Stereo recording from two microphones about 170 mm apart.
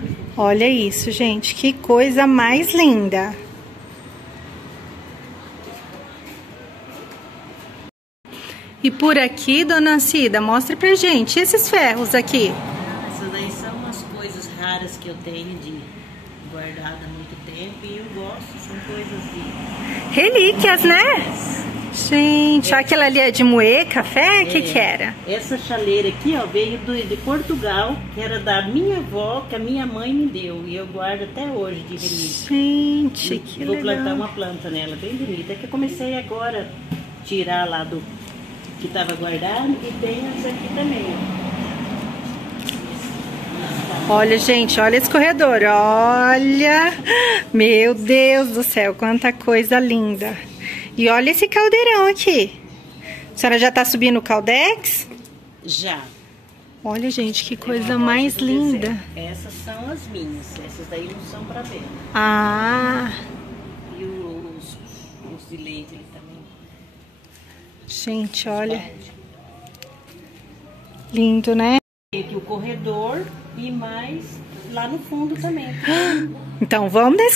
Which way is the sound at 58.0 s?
5° right (ahead or behind).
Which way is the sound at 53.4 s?
Centre (ahead or behind).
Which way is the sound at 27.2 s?
5° left (ahead or behind).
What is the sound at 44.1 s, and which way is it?
Speech, 5° right (ahead or behind).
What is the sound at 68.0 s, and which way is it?
Speech, 10° right (ahead or behind).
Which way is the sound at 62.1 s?
5° right (ahead or behind).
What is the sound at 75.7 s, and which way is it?
A woman's voice, centre (ahead or behind).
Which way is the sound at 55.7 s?
45° right (ahead or behind).